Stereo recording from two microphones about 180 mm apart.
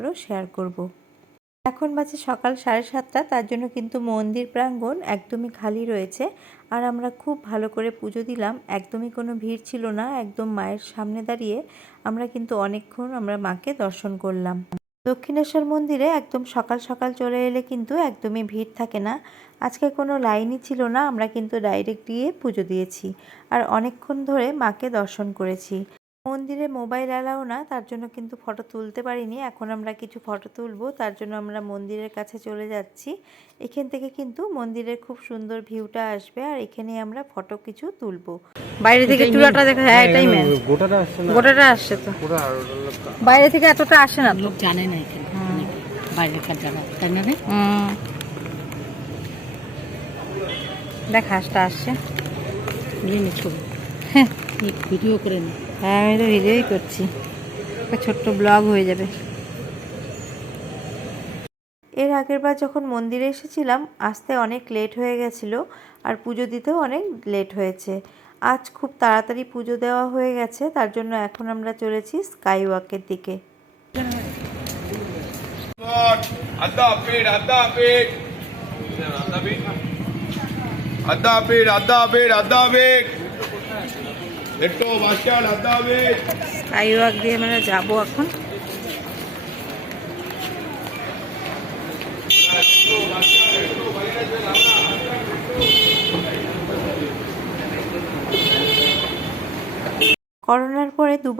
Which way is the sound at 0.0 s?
5° right (ahead or behind).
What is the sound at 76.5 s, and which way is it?
Speech, 5° left (ahead or behind).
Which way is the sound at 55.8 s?
Centre (ahead or behind).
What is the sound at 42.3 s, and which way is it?
Speech, 20° right (ahead or behind).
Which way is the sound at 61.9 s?
Centre (ahead or behind).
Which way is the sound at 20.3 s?
Centre (ahead or behind).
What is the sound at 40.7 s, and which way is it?
Speech, 45° right (ahead or behind).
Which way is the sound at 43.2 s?
20° left (ahead or behind).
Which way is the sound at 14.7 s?
Centre (ahead or behind).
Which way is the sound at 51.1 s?
5° left (ahead or behind).